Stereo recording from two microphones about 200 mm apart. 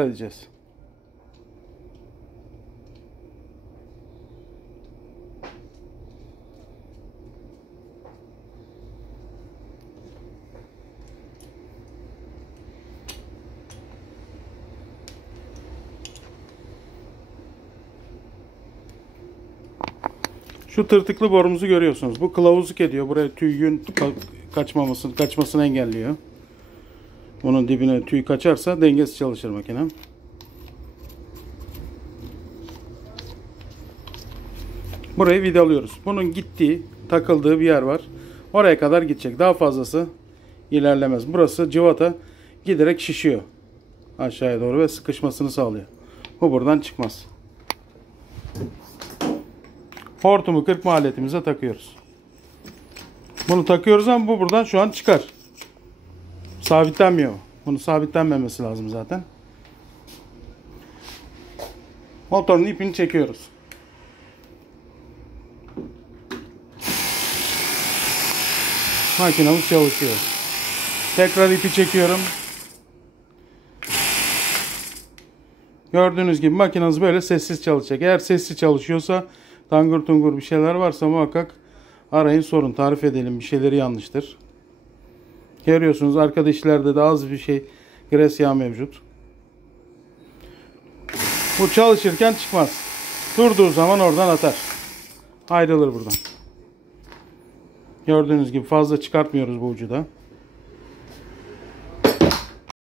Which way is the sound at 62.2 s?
5° left (ahead or behind).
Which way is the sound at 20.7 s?
Centre (ahead or behind).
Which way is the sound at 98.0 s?
Centre (ahead or behind).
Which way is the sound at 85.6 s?
Centre (ahead or behind).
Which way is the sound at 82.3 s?
Centre (ahead or behind).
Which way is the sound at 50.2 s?
5° left (ahead or behind).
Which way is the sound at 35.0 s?
Centre (ahead or behind).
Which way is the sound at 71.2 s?
5° left (ahead or behind).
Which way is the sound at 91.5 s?
5° right (ahead or behind).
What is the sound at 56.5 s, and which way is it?
Speech, 5° right (ahead or behind).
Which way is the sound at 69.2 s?
5° right (ahead or behind).